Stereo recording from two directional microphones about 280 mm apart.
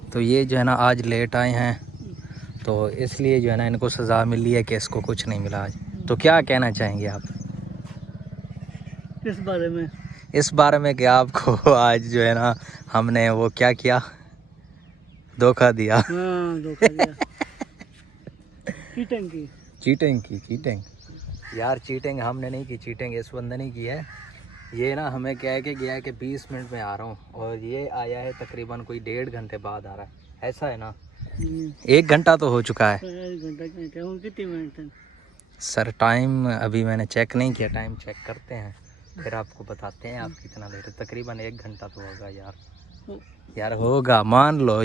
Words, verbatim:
तो ये जो है ना आज लेट आए हैं, तो इसलिए जो है ना इनको सज़ा मिली है कि इसको कुछ नहीं मिला आज। तो क्या कहना चाहेंगे आप इस बारे में? इस बारे में कि आपको आज जो है ना हमने वो क्या किया, धोखा दिया। हाँ, धोखा दिया। चीटिंग की चीटिंग की चीटिंग यार, चीटिंग हमने नहीं की, चीटिंग इस बंदे ने की है। ये ना हमें कह के गया है कि बीस मिनट में आ रहा हूँ, और ये आया है तकरीबन कोई डेढ़ घंटे बाद आ रहा है, ऐसा है ना? एक घंटा तो हो चुका है। कितने मिनट सर? टाइम अभी मैंने चेक नहीं किया, टाइम चेक करते हैं फिर आपको बताते हैं आप कितना लेट। तकरीबन एक घंटा तो होगा यार, यार होगा मान लो।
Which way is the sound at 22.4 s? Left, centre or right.
Centre.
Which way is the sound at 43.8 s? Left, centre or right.
Left.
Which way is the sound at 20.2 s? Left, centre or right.
Centre.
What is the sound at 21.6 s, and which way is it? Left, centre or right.
Speech, centre.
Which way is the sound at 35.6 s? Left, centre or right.
Centre.